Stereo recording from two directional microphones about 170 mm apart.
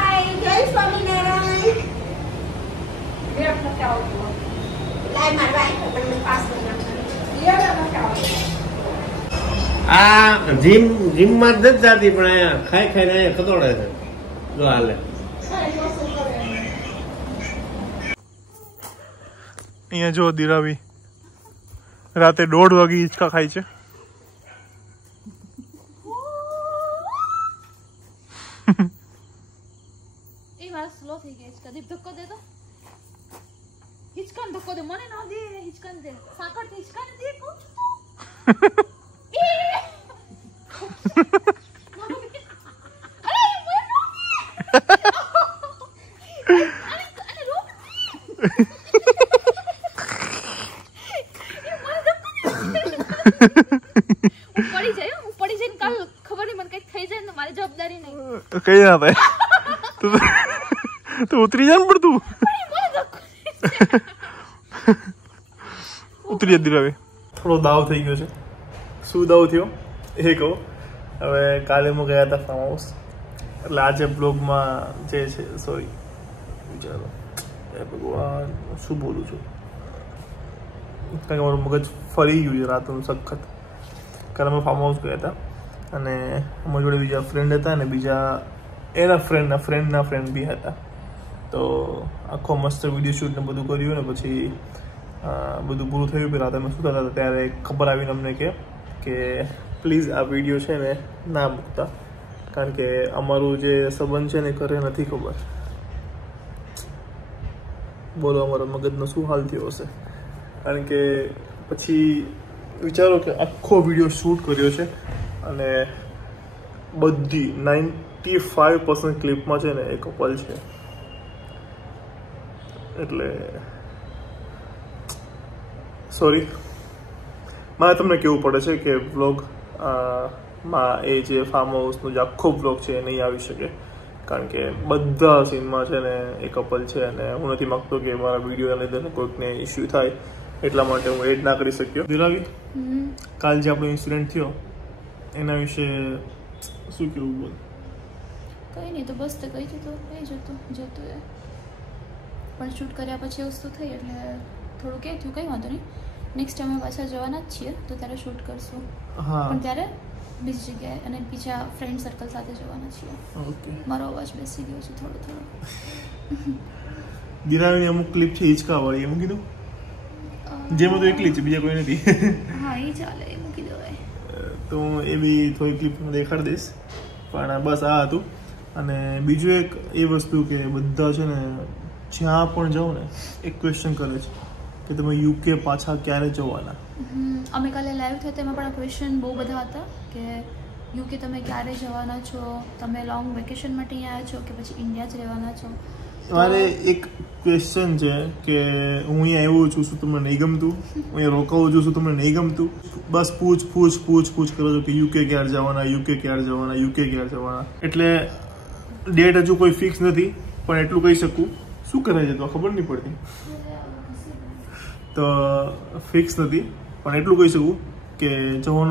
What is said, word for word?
हाय जय स्वामीनारायण. ये अपना क्या हुआ लाइव मारवाई अपन में पास करना ये अपना क्या हुआ आ जिम जिम માં જ જાતી પણ આ ખાઈ ખાઈને આ ખતોડે છે જો હાલે. અહીંયા જો દિરાવી રાતે દોઢ વાગે હિંચકા ખાય છે. એ વાર સ્લો થઈ ગઈ હિંચકા દીપ ધક્કો દે તો હિંચકા ધક્કો દે મને ના દે હિંચકા દે સાકર થી હિંચકા ને દે કો પડી જાય હું પડી જઈને કાલ ખબર નહીં મને કઈ થઈ જાય ને મારી જવાબદારી નહીં કઈ ના થાય તું તું ઉતરી જા ને પણ તું ઉતરી જ દિરાવે. થોડો દાવ થઈ ગયો છે. શું દાવ થયો એ કહો. હવે કાલે હું ગયા હતા ફાર્મ હાઉસ એટલે આજે બ્લોગમાં જે છે સોરી વિચારો એ ભગવાન શું બોલું છું કારણ કે મારું મગજ ફરી ગયું છે રાતનું સખત. કાલે અમે ફાર્મ હાઉસ ગયા હતા અને અમારી જોડે બીજા ફ્રેન્ડ હતા અને બીજા એના ફ્રેન્ડના ફ્રેન્ડના ફ્રેન્ડ બી હતા. તો આખો મસ્ત વિડીયો શૂટ ને બધું કર્યું ને પછી બધું પૂરું થયું. પછી રાતે અમે સૂતા હતા ત્યારે ખબર આવીને અમને કે કે પ્લીઝ આ વિડીયો છે ને ના મૂકતા કારણ કે અમારું જે સંબંધ છે ને ઘરે નથી ખબર. બોલો અમારા મગજનો શું હાલ થયો હશે કારણ કે પછી વિચારો કે આખો વિડીયો શૂટ કર્યો છે અને બધી નાઇન્ટી ફાઈવ પર્સન્ટ ક્લિપમાં છે ને એ કપલ છે એટલે સોરી મારે તમને કહેવું પડે છે કે વ્લોગ માં એ જે ફાર્મ હાઉસનો જે આખો વ્લોગ છે એ નહીં આવી શકે કારણ કે બધા સીનમાં છે ને એ કપલ છે અને હું નથી માગતો કે મારા વિડીયોના લીધે કોઈકને ઇસ્યુ થાય એટલા માટે હું એડ ના કરી શક્યો. દિરાવી કાલ જે આપણો ઇન્સિડન્ટ થયો એના વિશે શું કેવું બોલ. કઈ નહીં તો બસ તો કઈ તો કઈ જતું જતું એ પણ શૂટ કર્યા પછી વસ્તુ થઈ એટલે થોડું કે થયું કંઈ વાંધો નહીં. નેક્સ્ટ ટાઈમ અમે પાછા જવાના જ છીએ તો ત્યારે શૂટ કરશું પણ ત્યારે બીજી જગ્યાએ અને બીજા ફ્રેન્ડ સર્કલ સાથે જવાના છીએ. ઓકે મારો અવાજ બેસી ગયો છે થોડો થોડો. દિરાવીની અમુક ક્લિપ છે હિંચકા વાળી એમ કીધું જેમાં તો એકલી છે બીજા કોઈ નથી. હા એ ચાલે એ મૂકી દેવાય તો એ બી થોડી ક્લિપમાં દેખાડી દઈશ પણ બસ આ હતું. અને બીજું એક એ વસ્તુ કે બધા છે ને જ્યાં પણ જાઓ ને એક ક્વેશ્ચન કરે છે કે તમે યુકે પાછા ક્યારે જવાના. અમે કાલે લાઈવ થયા તેમાં પણ ક્વેશ્ચન બહુ બધા હતા કે યુકે તમે ક્યારે જવાના છો, તમે લોંગ વેકેશન માટે અહીંયા આવ્યા છો કે પછી ઇન્ડિયા જ રહેવાના છો. મારે એક ક્વેશ્ચન છે કે હું અહીંયા આવ્યો છું શું તમને નહીં ગમતું, હું અહીંયા રોકાવું છું શું તમને નહીં ગમતું, બસ પૂછ પૂછ પૂછ પૂછ કરો છો કે યુકે ક્યારે જવાના યુકે ક્યારે જવાના યુકે ક્યારે જવાના. એટલે ડેટ હજુ કોઈ ફિક્સ નથી પણ એટલું કહી શકું શું કરે છે તો ખબર નહીં પડતી તો ફિક્સ નથી પણ એટલું કહી શકું કે જવાનું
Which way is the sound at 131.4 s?
20° right (ahead or behind).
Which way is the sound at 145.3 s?
20° right (ahead or behind).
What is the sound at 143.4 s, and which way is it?
Speech, 20° right (ahead or behind).